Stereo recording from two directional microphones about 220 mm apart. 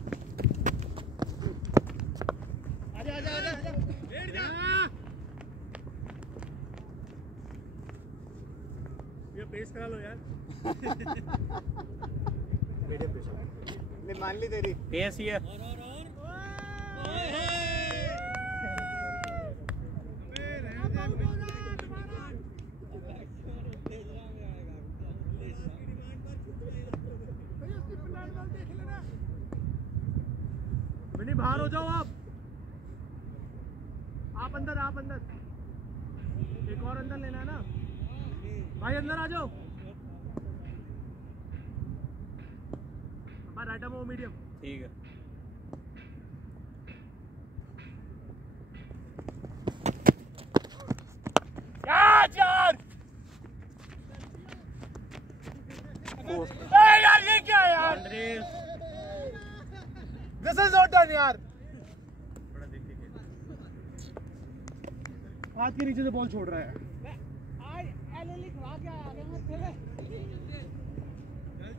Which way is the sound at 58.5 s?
20° right (ahead or behind).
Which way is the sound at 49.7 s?
20° right (ahead or behind).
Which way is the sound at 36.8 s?
10° right (ahead or behind).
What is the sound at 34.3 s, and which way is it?
Vehicle, 10° right (ahead or behind).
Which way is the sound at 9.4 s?
5° left (ahead or behind).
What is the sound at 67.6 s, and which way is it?
Vehicle, centre (ahead or behind).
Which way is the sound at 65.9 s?
40° right (ahead or behind).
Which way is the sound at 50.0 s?
40° right (ahead or behind).